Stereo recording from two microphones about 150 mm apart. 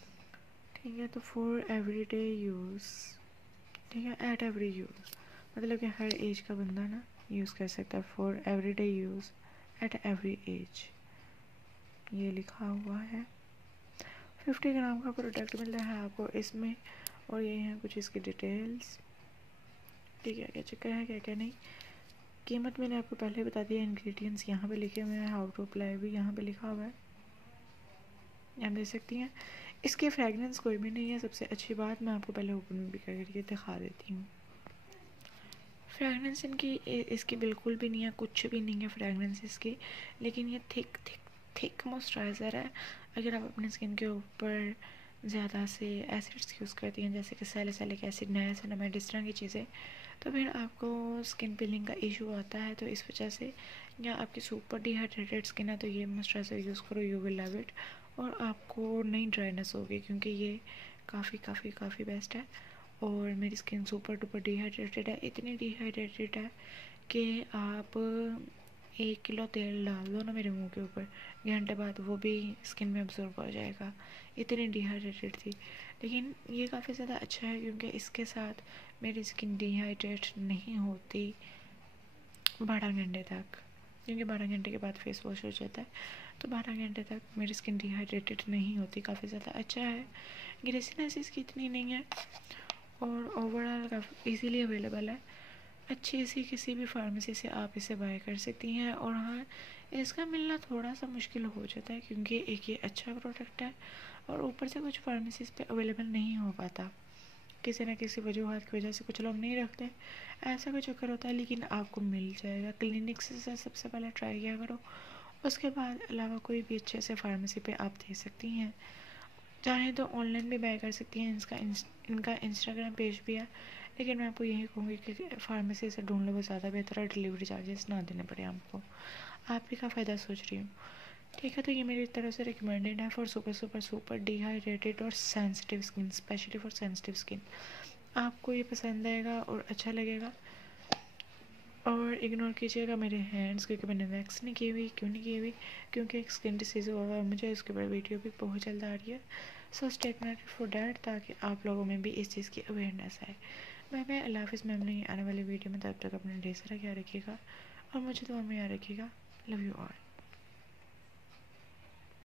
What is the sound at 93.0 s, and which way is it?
Speech, 20° right (ahead or behind).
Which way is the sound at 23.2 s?
10° right (ahead or behind).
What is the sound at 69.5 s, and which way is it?
Speech, 15° right (ahead or behind).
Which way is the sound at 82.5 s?
15° right (ahead or behind).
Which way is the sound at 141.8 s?
15° right (ahead or behind).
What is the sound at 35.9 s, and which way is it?
Speech, 15° right (ahead or behind).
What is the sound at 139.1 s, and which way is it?
Speech, 15° right (ahead or behind).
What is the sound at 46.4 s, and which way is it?
Speech, 15° right (ahead or behind).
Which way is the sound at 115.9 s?
15° right (ahead or behind).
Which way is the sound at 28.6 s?
10° right (ahead or behind).